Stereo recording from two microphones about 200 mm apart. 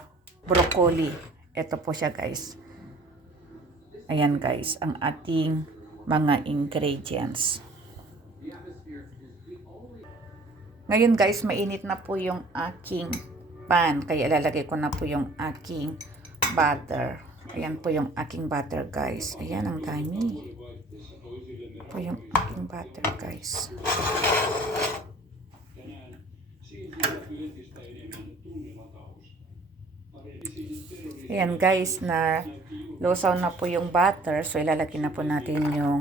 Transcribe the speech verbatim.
broccoli. Ito po siya guys. Ayan guys, ang ating mga ingredients. Ngayon guys, mainit na po yung aking pan. Kaya ilalagay ko na po yung aking butter. Ayan po yung aking butter guys. Ayan, ang dami. Po yung aking butter guys. Ayan guys, na lusaw na po yung butter. So ilalagay na po natin yung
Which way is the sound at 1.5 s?
20° right (ahead or behind).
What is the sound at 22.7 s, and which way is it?
A woman's voice, 15° right (ahead or behind).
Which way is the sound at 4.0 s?
25° right (ahead or behind).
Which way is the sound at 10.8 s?
15° right (ahead or behind).